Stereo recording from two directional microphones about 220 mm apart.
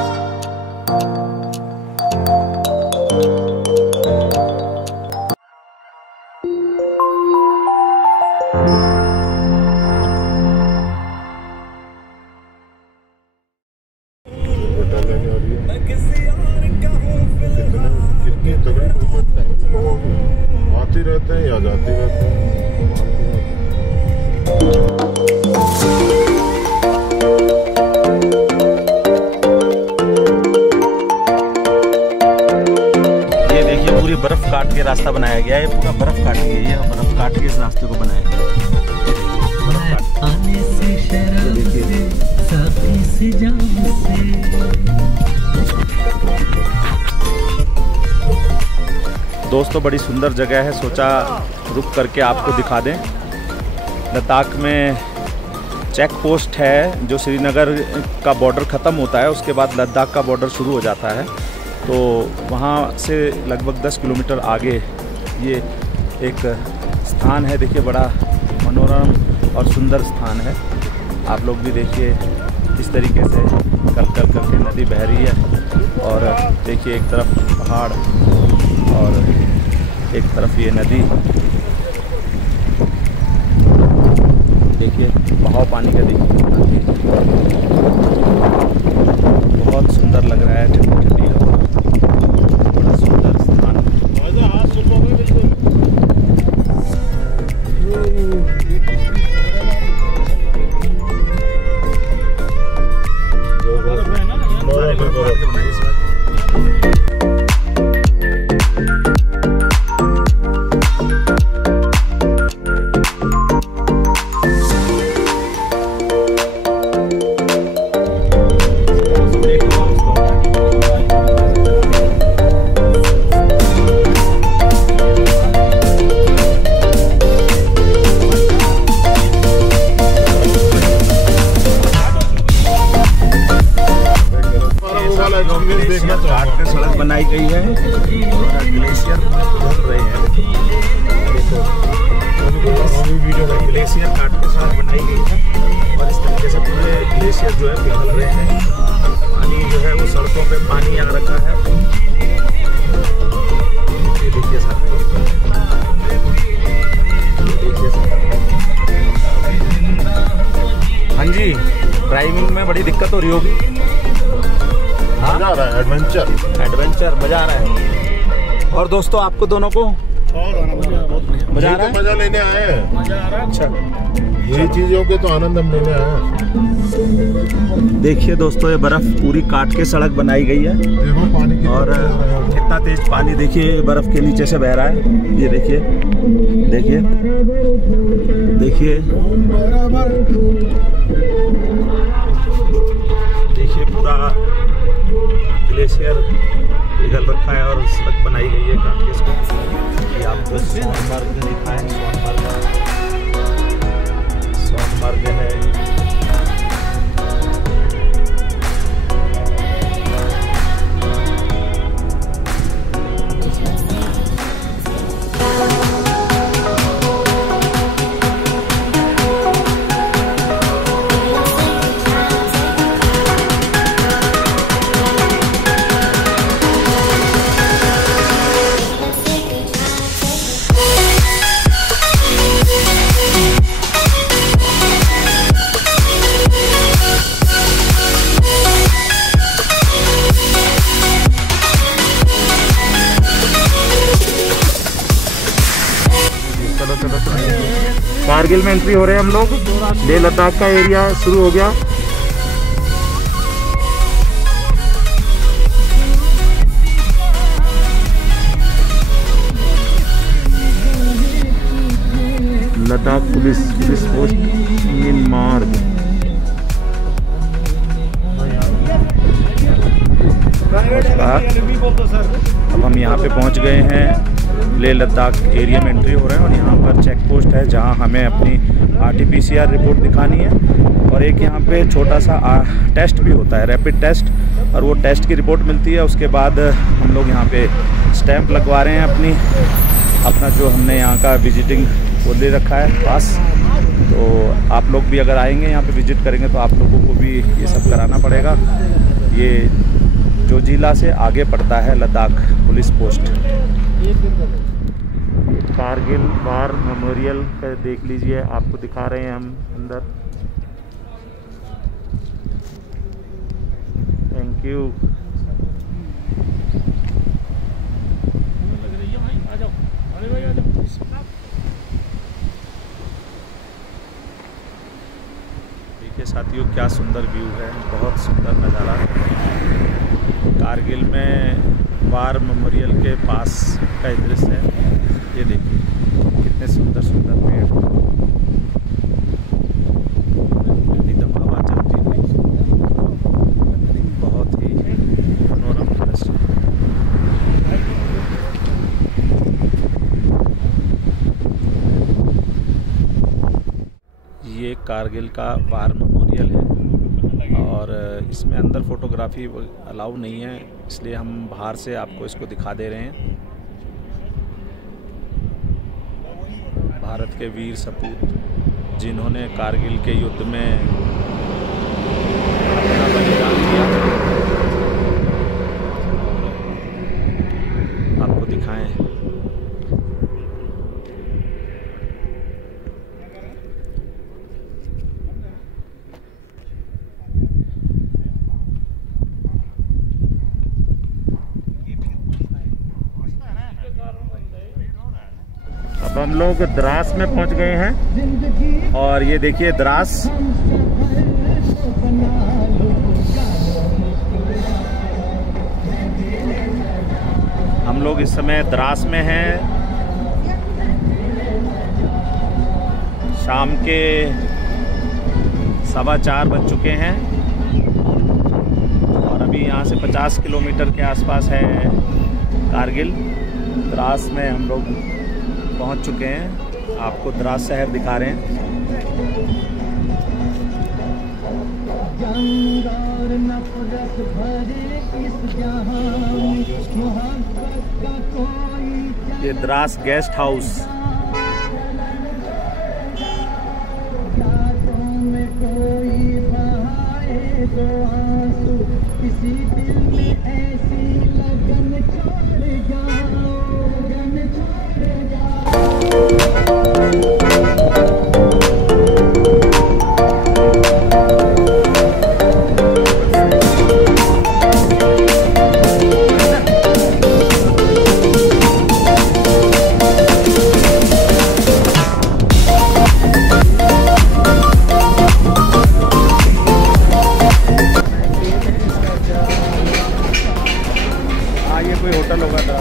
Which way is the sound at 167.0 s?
15° left (ahead or behind).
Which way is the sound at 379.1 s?
30° right (ahead or behind).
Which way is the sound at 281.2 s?
10° right (ahead or behind).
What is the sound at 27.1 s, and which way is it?
Music, centre (ahead or behind).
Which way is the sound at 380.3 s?
5° left (ahead or behind).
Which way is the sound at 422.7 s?
5° left (ahead or behind).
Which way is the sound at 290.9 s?
10° right (ahead or behind).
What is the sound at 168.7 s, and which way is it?
Speech, 20° left (ahead or behind).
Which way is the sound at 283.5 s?
10° right (ahead or behind).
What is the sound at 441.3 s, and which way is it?
Vehicle, 20° left (ahead or behind).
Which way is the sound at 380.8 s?
30° left (ahead or behind).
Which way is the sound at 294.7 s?
5° right (ahead or behind).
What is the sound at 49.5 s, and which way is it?
Speech, 5° left (ahead or behind).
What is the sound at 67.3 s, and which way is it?
Speech, 5° left (ahead or behind).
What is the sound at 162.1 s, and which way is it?
Speech, 15° left (ahead or behind).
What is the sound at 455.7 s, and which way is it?
Music, centre (ahead or behind).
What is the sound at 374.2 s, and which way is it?
Vehicle, 15° right (ahead or behind).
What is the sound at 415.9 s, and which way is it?
Speech, 5° left (ahead or behind).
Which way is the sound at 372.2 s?
35° left (ahead or behind).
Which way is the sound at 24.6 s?
Centre (ahead or behind).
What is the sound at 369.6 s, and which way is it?
Speech, centre (ahead or behind).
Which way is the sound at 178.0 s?
5° left (ahead or behind).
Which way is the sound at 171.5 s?
45° left (ahead or behind).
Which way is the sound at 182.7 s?
5° right (ahead or behind).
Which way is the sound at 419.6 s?
5° left (ahead or behind).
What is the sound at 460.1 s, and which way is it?
Music, centre (ahead or behind).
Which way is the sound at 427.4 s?
5° right (ahead or behind).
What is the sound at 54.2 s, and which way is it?
Speech, centre (ahead or behind).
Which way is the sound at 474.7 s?
Centre (ahead or behind).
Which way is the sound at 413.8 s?
5° left (ahead or behind).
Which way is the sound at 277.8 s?
5° right (ahead or behind).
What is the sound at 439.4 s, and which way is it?
Speech, 10° left (ahead or behind).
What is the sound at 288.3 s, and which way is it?
Speech, 5° right (ahead or behind).